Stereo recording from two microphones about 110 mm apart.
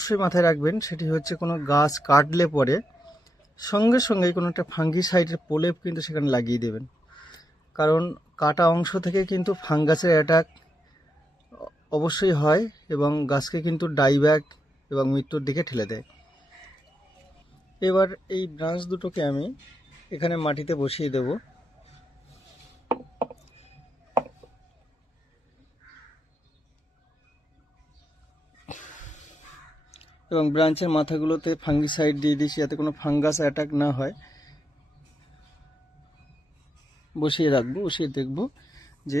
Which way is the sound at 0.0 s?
30° left (ahead or behind).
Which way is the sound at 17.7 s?
40° left (ahead or behind).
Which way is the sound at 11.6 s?
40° left (ahead or behind).